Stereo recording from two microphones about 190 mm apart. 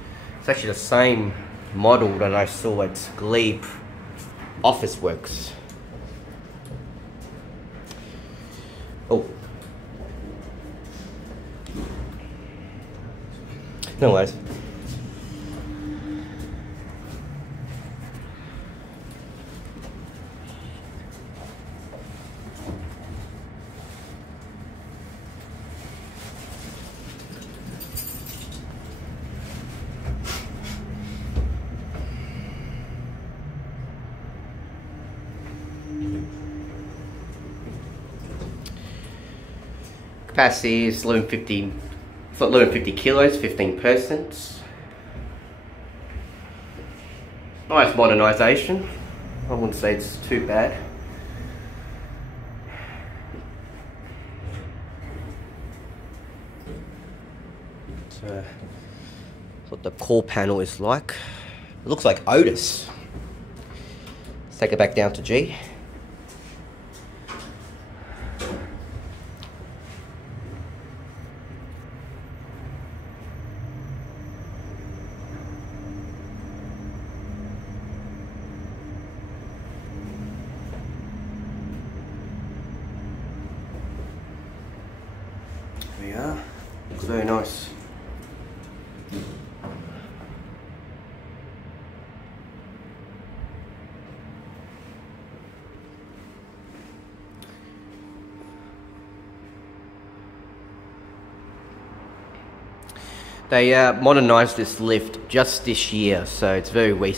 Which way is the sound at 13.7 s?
10° right (ahead or behind).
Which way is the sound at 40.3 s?
Centre (ahead or behind).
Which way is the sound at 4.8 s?
10° right (ahead or behind).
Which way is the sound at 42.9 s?
5° left (ahead or behind).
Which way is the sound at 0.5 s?
15° left (ahead or behind).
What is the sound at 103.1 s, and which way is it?
A man's voice, 5° left (ahead or behind).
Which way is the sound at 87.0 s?
5° left (ahead or behind).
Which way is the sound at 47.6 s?
10° left (ahead or behind).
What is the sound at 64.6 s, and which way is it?
Speech, 5° right (ahead or behind).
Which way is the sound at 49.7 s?
15° left (ahead or behind).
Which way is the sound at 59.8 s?
5° right (ahead or behind).